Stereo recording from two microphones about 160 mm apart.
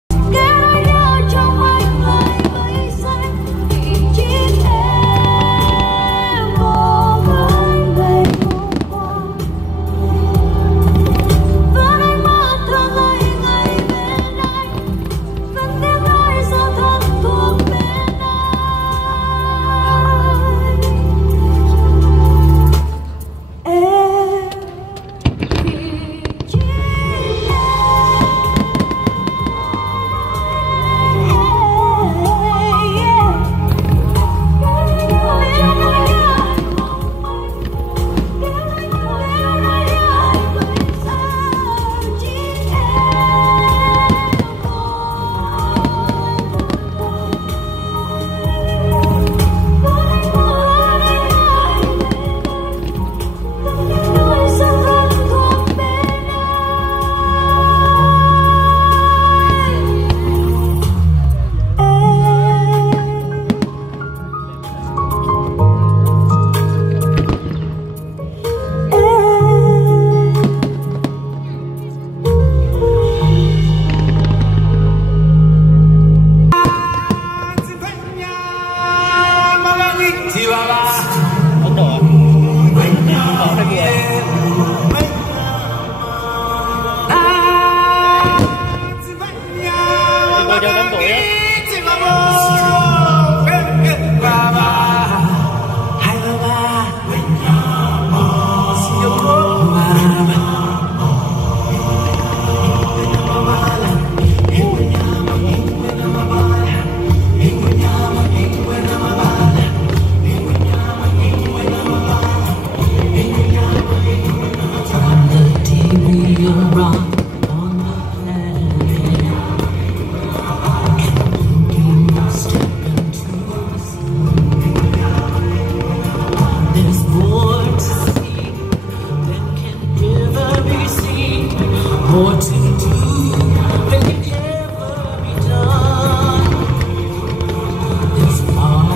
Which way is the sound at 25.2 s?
5° right (ahead or behind).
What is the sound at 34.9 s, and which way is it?
Music, 15° left (ahead or behind).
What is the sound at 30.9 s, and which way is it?
Music, 20° left (ahead or behind).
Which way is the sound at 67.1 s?
5° right (ahead or behind).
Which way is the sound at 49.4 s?
15° left (ahead or behind).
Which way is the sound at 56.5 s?
15° left (ahead or behind).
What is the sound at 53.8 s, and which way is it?
Music, 15° left (ahead or behind).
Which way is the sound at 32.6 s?
20° left (ahead or behind).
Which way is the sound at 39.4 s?
15° left (ahead or behind).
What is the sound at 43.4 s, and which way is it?
Music, 15° left (ahead or behind).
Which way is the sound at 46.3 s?
5° right (ahead or behind).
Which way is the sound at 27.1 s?
15° left (ahead or behind).